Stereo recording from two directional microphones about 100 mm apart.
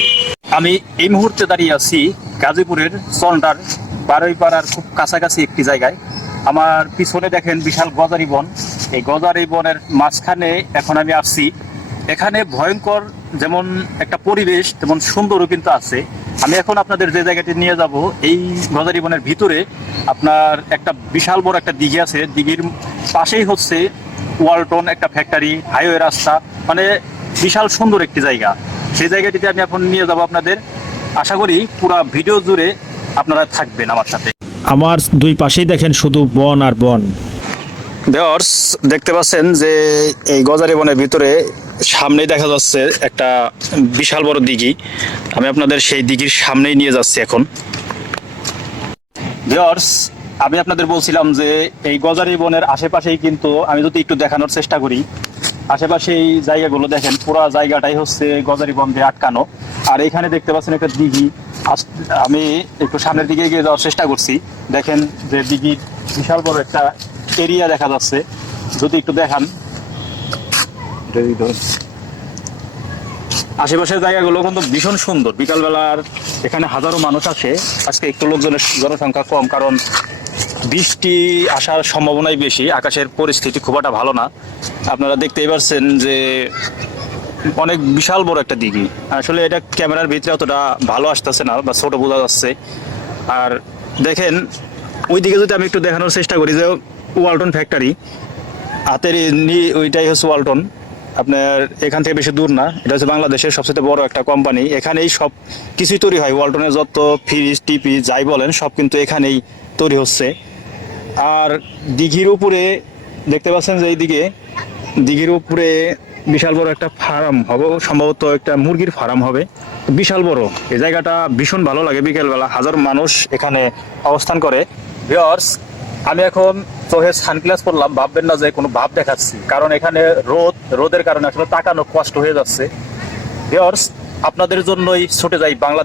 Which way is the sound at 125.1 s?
30° left (ahead or behind).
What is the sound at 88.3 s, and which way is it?
Speech, 90° left.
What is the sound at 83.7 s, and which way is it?
Speech, 45° left (ahead or behind).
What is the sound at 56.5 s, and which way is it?
Speech, 30° left (ahead or behind).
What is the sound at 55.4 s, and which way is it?
Vehicle, 30° left (ahead or behind).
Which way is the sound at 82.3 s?
60° left (ahead or behind).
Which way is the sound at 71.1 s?
40° left (ahead or behind).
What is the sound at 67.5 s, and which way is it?
Speech, 40° left (ahead or behind).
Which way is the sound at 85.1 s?
20° left (ahead or behind).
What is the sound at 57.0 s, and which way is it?
Speech, 5° left (ahead or behind).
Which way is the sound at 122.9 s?
90° left.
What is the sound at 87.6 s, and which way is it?
Speech, 80° left.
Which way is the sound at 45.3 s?
5° left (ahead or behind).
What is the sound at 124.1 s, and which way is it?
Speech, 75° left (ahead or behind).